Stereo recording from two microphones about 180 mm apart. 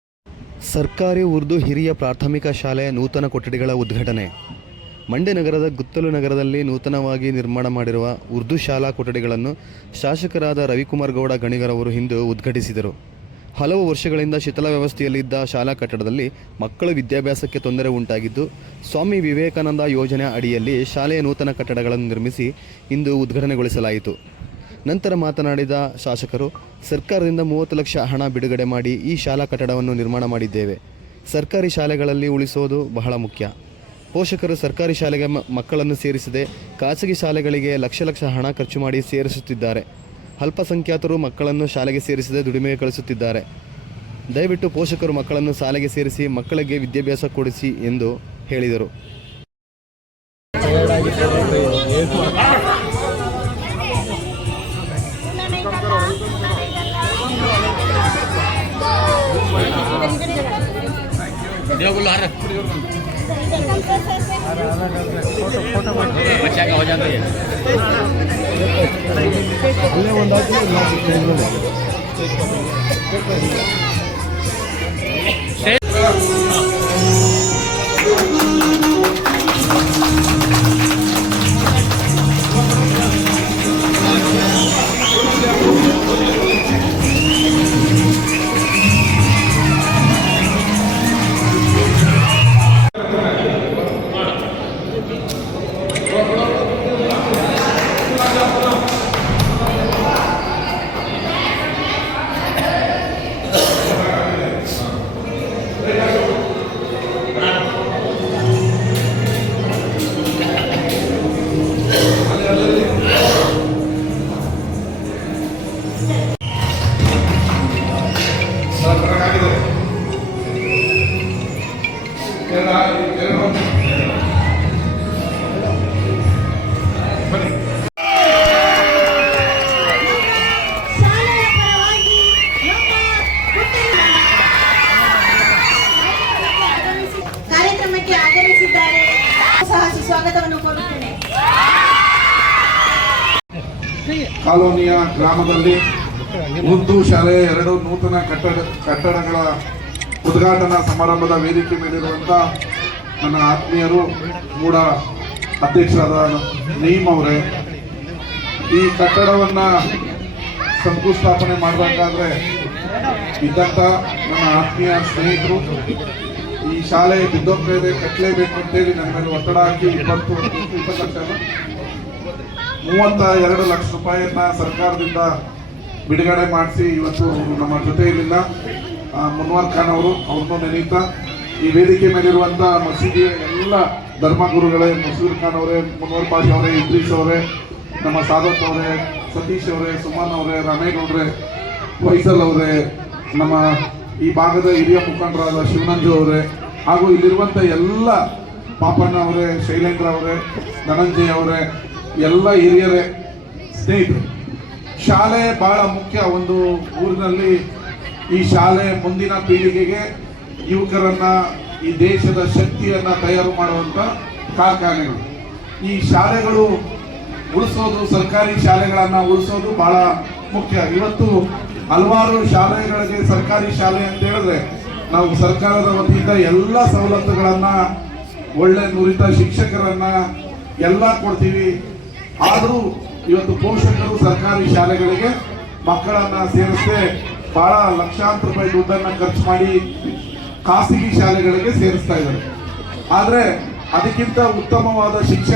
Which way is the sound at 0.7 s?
40° right (ahead or behind).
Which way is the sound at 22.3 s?
55° right (ahead or behind).